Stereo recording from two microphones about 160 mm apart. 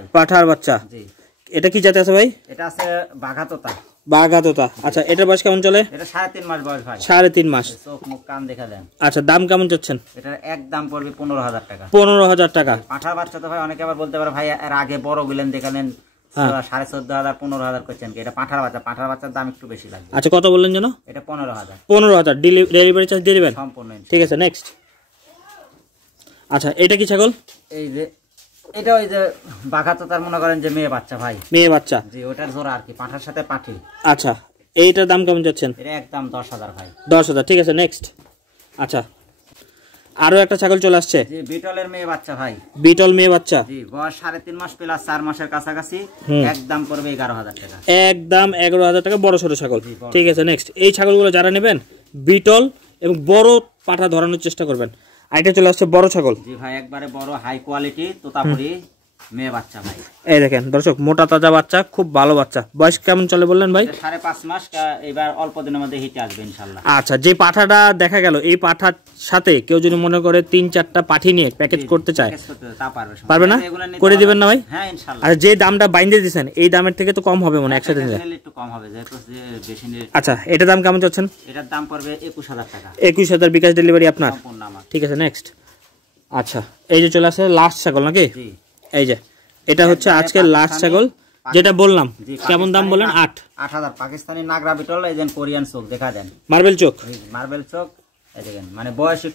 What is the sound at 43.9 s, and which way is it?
A man's voice, 10° right (ahead or behind).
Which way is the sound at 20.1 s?
30° right (ahead or behind).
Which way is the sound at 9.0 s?
30° right (ahead or behind).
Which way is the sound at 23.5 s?
15° right (ahead or behind).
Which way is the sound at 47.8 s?
30° right (ahead or behind).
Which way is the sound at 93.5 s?
15° right (ahead or behind).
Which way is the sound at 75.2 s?
20° right (ahead or behind).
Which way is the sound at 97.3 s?
20° right (ahead or behind).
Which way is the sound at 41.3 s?
15° right (ahead or behind).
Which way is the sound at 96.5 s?
40° right (ahead or behind).